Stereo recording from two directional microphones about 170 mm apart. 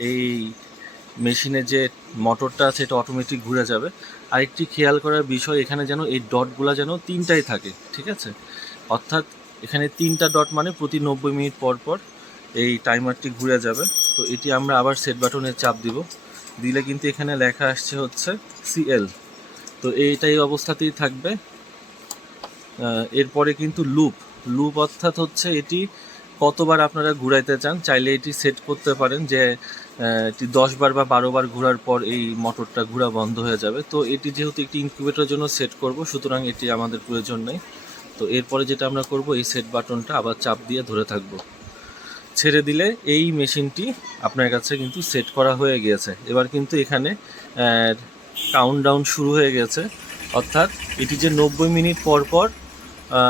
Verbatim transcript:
এই মেশিনে যে মোটরটা আছে এটা অটোমেটিক ঘুরে যাবে। আরেকটি খেয়াল করার বিষয়, এখানে যেন এই ডটগুলো যেন তিনটাই থাকে, ঠিক আছে? অর্থাৎ এখানে তিনটা ডট মানে প্রতি নব্বই মিনিট পর পর এই টাইমারটি ঘুরে যাবে। তো এটি আমরা আবার সেট বাটনে চাপ দিব, দিলে কিন্তু এখানে লেখা আসছে হচ্ছে সিএল। তো এইটা এই অবস্থাতেই থাকবে। এরপরে কিন্তু লুপ লুপ অর্থাৎ হচ্ছে এটি কতবার আপনারা ঘুরাইতে চান, চাইলে এটি সেট করতে পারেন যে এটি দশ বার বা বারো বার ঘোরার পর এই মোটরটা ঘোরা বন্ধ হয়ে যাবে। তো এটি যেহেতু একটি ইনকিউবেটরের জন্য সেট করব, সুতরাং এটি আমাদের প্রয়োজন নেই। তো এরপরে যেটা আমরা করব, এই সেট বাটনটা আবার চাপ দিয়ে ধরে থাকব, ছেড়ে দিলে এই মেশিনটি আপনার কাছে কিন্তু সেট করা হয়ে গিয়েছে। এবার কিন্তু এখানে কাউন্টডাউন শুরু হয়ে গেছে, অর্থাৎ এটি যে নব্বই মিনিট পর পর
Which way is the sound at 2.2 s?
Centre (ahead or behind).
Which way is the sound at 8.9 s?
10° right (ahead or behind).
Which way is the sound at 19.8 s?
15° right (ahead or behind).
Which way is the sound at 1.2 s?
15° right (ahead or behind).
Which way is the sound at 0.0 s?
15° right (ahead or behind).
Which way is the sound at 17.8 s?
10° right (ahead or behind).